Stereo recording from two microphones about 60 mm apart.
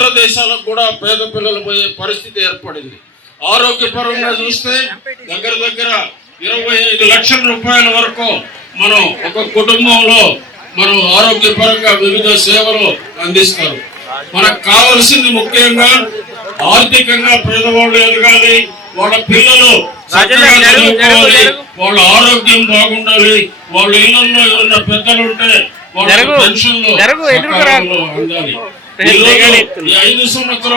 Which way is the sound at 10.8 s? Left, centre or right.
Centre.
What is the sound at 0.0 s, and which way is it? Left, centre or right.
A man's voice, left.